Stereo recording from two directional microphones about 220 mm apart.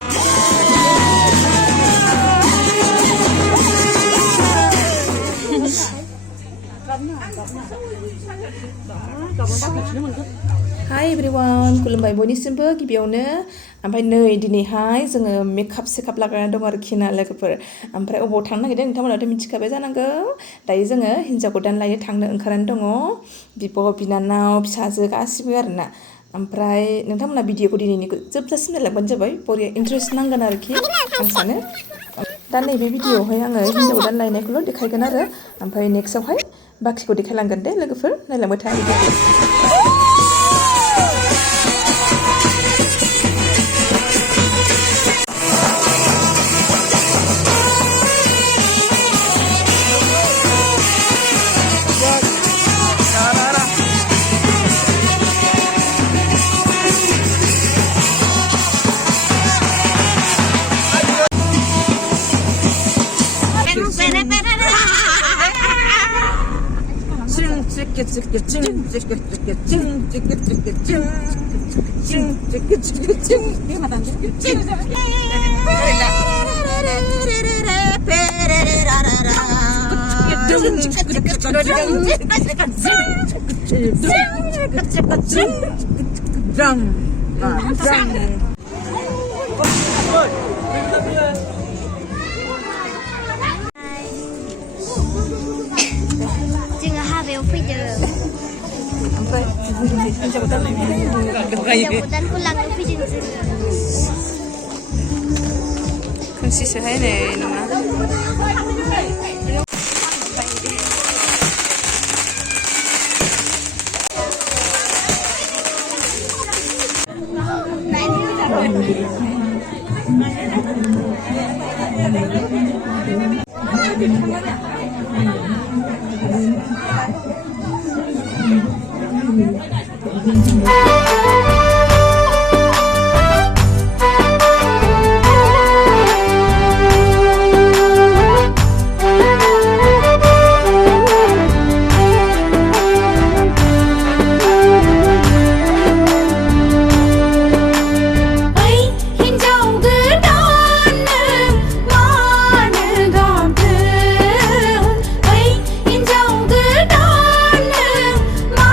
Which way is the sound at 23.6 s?
35° left (ahead or behind).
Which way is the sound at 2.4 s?
25° left (ahead or behind).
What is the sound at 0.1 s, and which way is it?
Music, 35° left (ahead or behind).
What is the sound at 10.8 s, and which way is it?
A woman's voice, 45° left (ahead or behind).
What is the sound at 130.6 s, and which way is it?
Music, centre (ahead or behind).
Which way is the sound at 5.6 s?
55° right (ahead or behind).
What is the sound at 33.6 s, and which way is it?
Speech, 10° right (ahead or behind).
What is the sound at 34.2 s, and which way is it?
A woman's voice, 20° left (ahead or behind).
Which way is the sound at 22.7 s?
35° left (ahead or behind).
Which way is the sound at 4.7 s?
30° left (ahead or behind).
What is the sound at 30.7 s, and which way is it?
Speech, 5° right (ahead or behind).